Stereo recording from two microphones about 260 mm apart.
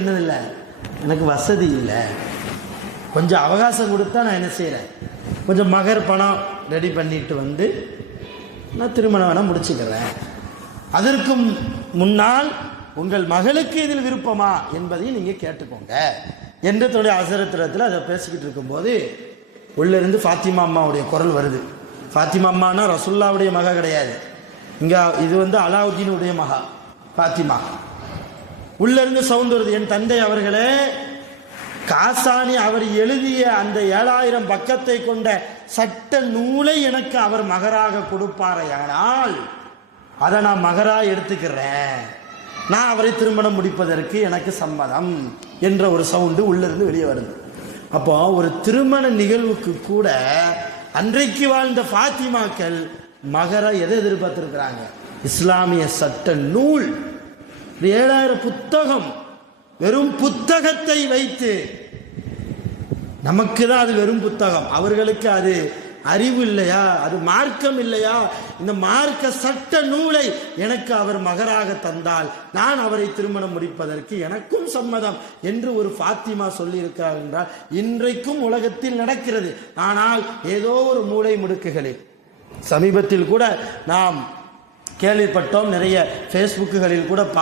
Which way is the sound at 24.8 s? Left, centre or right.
Right.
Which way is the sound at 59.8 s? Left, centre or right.
Right.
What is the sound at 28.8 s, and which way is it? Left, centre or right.
Speech, right.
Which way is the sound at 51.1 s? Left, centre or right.
Right.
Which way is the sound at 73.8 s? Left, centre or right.
Right.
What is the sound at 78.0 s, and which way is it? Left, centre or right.
A man's voice, right.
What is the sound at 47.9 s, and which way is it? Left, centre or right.
A man's voice, right.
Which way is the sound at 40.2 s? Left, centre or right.
Right.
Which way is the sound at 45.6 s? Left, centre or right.
Right.